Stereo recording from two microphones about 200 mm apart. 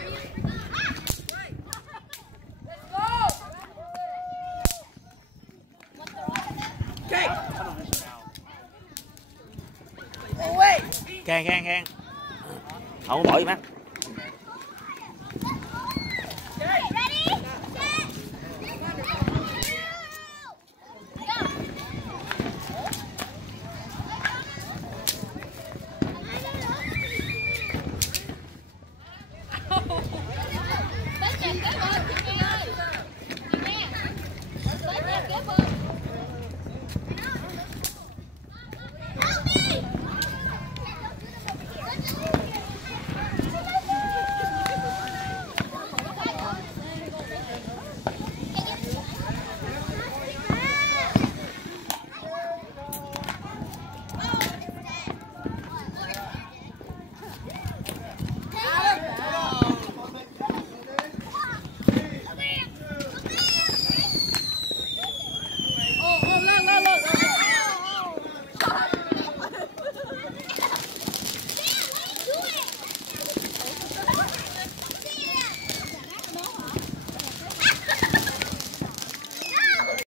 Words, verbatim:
Khen khen khen không tội mắt.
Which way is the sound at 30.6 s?
60° right (ahead or behind).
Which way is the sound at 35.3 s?
25° right (ahead or behind).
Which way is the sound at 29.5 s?
40° right (ahead or behind).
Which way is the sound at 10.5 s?
10° right (ahead or behind).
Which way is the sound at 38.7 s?
60° right (ahead or behind).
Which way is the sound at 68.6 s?
60° left (ahead or behind).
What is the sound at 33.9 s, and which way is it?
Splash, 50° right (ahead or behind).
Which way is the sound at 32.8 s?
60° right (ahead or behind).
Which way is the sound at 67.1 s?
60° left (ahead or behind).